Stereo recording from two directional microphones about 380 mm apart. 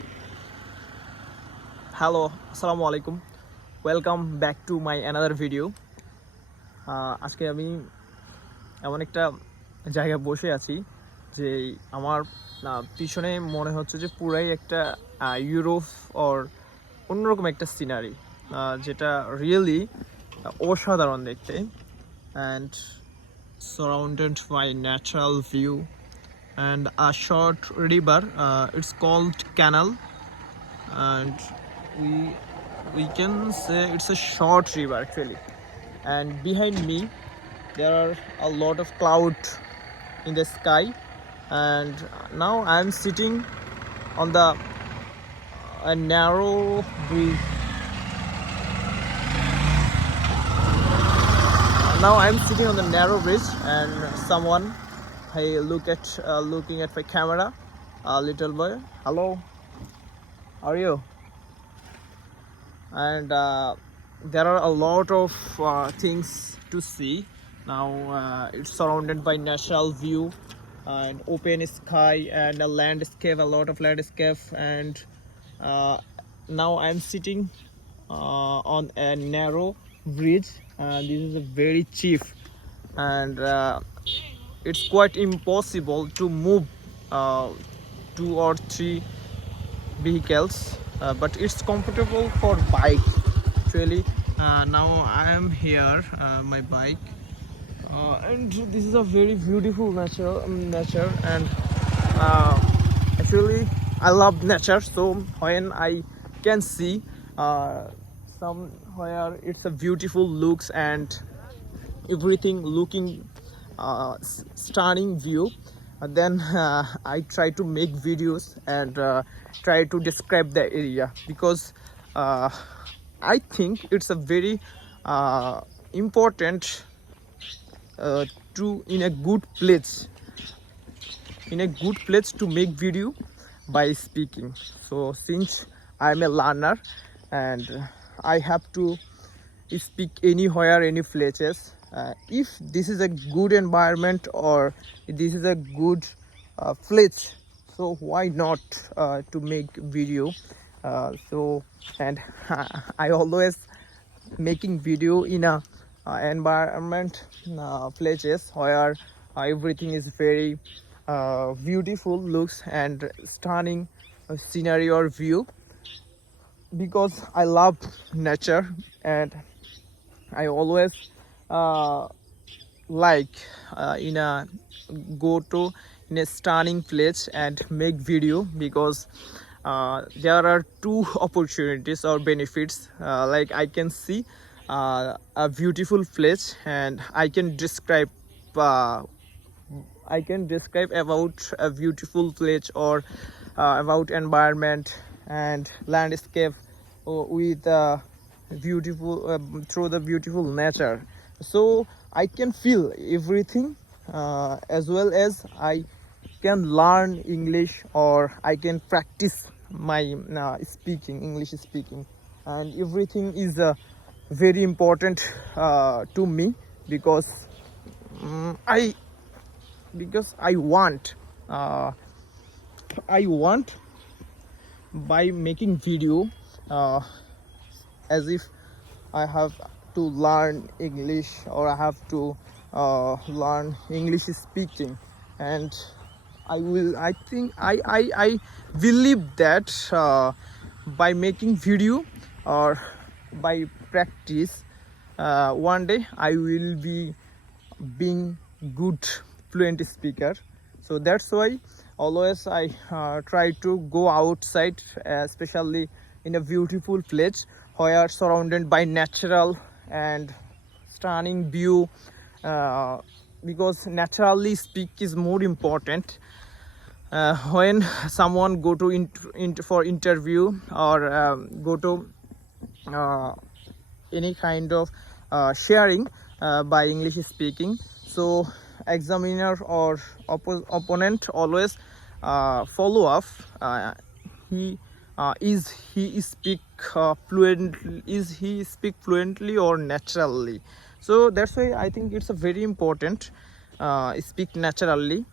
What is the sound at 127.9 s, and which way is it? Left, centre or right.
Speech, centre.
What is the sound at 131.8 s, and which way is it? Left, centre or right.
Speech, centre.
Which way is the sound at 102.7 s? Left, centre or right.
Centre.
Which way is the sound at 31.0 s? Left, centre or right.
Centre.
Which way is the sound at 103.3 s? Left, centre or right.
Centre.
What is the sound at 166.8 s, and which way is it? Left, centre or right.
Speech, centre.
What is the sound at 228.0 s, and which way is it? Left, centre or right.
Speech, centre.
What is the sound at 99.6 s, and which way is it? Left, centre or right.
Speech, centre.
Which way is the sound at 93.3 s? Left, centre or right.
Centre.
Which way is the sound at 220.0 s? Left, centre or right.
Centre.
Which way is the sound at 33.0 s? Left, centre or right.
Centre.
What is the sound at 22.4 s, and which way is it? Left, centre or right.
Speech, centre.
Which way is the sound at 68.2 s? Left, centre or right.
Centre.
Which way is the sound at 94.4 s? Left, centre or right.
Right.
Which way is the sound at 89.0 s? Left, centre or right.
Centre.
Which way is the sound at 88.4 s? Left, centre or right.
Centre.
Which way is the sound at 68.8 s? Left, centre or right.
Centre.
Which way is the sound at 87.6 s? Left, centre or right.
Centre.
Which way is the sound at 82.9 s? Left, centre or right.
Centre.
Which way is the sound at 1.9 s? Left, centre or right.
Centre.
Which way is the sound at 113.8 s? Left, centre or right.
Centre.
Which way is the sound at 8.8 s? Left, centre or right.
Centre.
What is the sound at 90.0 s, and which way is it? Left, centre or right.
Speech, centre.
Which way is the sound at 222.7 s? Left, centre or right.
Centre.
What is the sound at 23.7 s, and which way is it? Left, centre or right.
Speech, centre.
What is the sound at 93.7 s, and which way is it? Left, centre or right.
Speech, centre.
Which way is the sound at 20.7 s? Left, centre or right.
Centre.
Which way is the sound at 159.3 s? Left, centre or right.
Centre.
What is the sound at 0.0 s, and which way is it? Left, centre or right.
Vehicle, centre.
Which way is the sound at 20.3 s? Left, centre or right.
Right.